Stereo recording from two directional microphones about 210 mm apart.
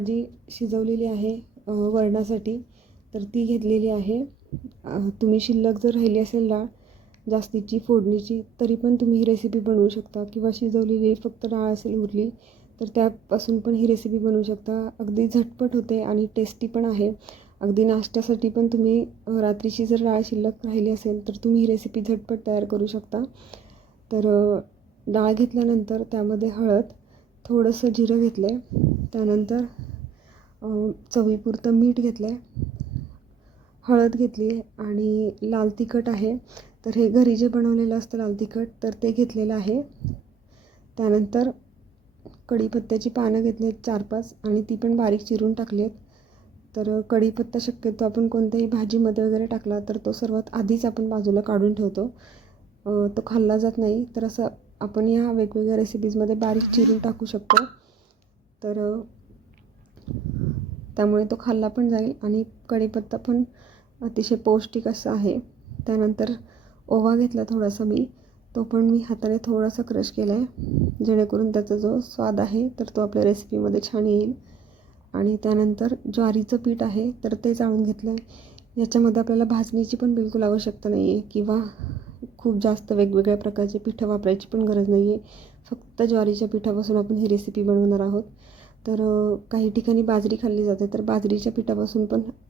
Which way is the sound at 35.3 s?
25° right (ahead or behind).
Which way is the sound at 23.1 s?
25° right (ahead or behind).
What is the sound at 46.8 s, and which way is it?
A woman's voice, 25° right (ahead or behind).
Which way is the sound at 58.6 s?
25° right (ahead or behind).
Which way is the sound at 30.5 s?
20° right (ahead or behind).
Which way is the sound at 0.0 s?
35° right (ahead or behind).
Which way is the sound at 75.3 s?
25° right (ahead or behind).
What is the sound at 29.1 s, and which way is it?
A woman's voice, 25° right (ahead or behind).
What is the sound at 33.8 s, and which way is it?
Speech, 20° right (ahead or behind).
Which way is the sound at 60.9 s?
25° right (ahead or behind).